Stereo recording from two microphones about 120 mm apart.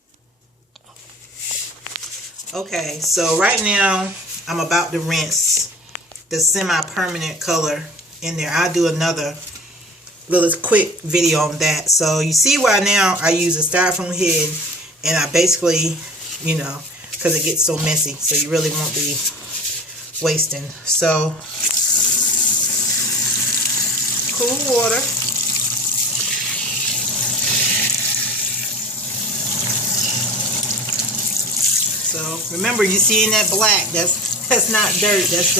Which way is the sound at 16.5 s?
5° right (ahead or behind).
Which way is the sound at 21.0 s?
5° left (ahead or behind).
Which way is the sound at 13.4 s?
10° right (ahead or behind).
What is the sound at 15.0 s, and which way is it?
Speech, 5° right (ahead or behind).